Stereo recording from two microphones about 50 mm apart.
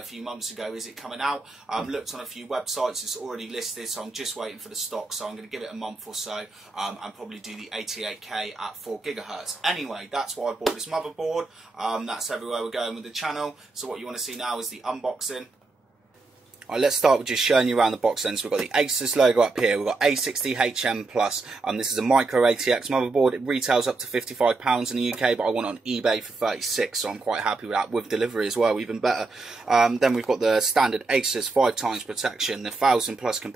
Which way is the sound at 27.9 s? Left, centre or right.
Centre.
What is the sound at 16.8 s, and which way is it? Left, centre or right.
Speech, centre.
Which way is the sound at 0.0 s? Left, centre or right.
Centre.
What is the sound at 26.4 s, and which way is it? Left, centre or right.
Speech, centre.